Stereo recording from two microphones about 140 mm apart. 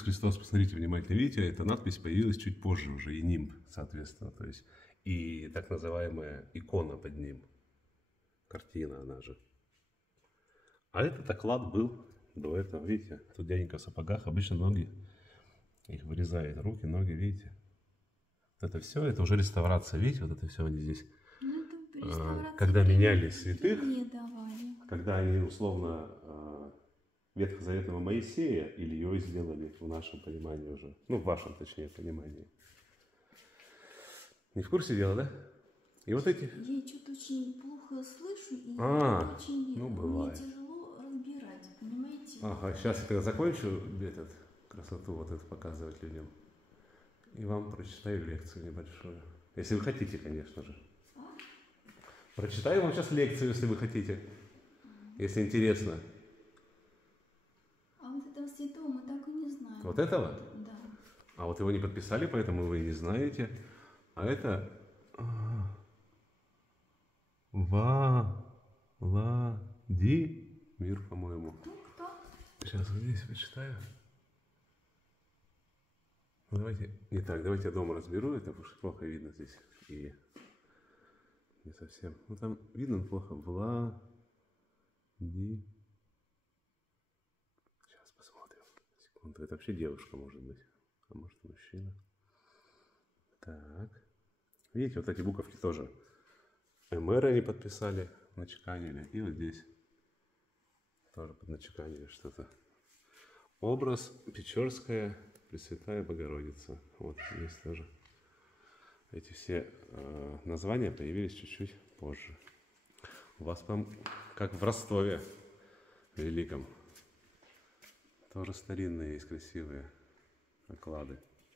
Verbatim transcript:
Христос, посмотрите внимательно, видите, эта надпись появилась чуть позже уже, и нимб, соответственно, то есть и так называемая икона под ним, картина она же. А этот оклад был до этого, видите, тут дяденька в сапогах, обычно ноги, их вырезает, руки, ноги, видите. Это все, это уже реставрация, видите, вот это все они здесь, ну, когда меняли святых, когда они условно ветхозаветного Моисея Ильей сделали в нашем понимании уже, ну в вашем точнее понимании. Не в курсе дела, да? И вот эти... Я что-то очень плохо слышу, и а, очень ну, бывает. Мне тяжело разбирать, понимаете? Ага, сейчас я тогда закончу этот, красоту вот эту показывать людям. И вам прочитаю лекцию небольшую. Если вы хотите, конечно же. А? Прочитаю вам сейчас лекцию, если вы хотите. Если интересно. А вот этого святого мы так и не знаем. Вот этого? Да. А вот его не подписали, поэтому вы не знаете. А это... Владимир, по-моему. Кто? Сейчас вот здесь почитаю. Ну, давайте, не так, давайте я дома разберу, это уж плохо видно здесь. И не совсем. Ну там видно плохо. Влади. Сейчас посмотрим. Секунду. Это вообще девушка может быть. А может мужчина. Так. Видите, вот эти буковки тоже. МР они подписали, начеканили. И вот здесь тоже подначеканили что-то. Образ Печорская Пресвятая Богородица. Вот здесь тоже. Эти все э, названия появились чуть-чуть позже. У вас там, как в Ростове Великом, тоже старинные есть красивые оклады.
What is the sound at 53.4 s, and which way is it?
Speech, 5° left (ahead or behind).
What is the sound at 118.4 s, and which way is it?
A man's voice, 5° left (ahead or behind).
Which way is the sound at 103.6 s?
5° left (ahead or behind).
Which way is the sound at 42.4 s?
Centre (ahead or behind).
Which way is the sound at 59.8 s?
Centre (ahead or behind).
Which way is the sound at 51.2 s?
65° left (ahead or behind).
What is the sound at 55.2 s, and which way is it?
Speech, 5° right (ahead or behind).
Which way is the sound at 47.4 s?
Centre (ahead or behind).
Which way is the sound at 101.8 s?
10° left (ahead or behind).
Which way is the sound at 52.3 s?
15° left (ahead or behind).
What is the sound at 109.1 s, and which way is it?
Speech, 10° left (ahead or behind).